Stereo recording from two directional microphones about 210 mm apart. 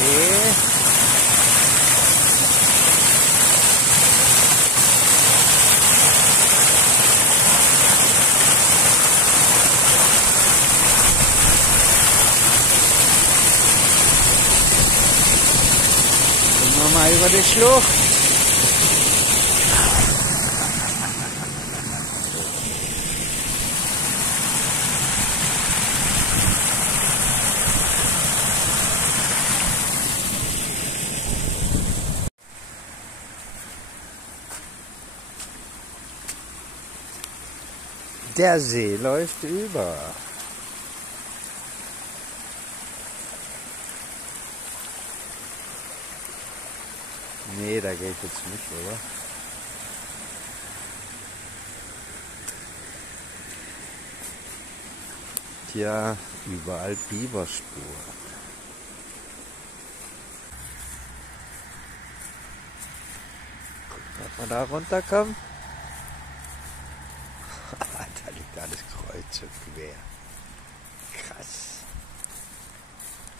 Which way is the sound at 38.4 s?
15° right (ahead or behind).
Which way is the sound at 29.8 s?
15° left (ahead or behind).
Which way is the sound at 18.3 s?
25° left (ahead or behind).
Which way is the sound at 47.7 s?
10° right (ahead or behind).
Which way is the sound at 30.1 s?
30° left (ahead or behind).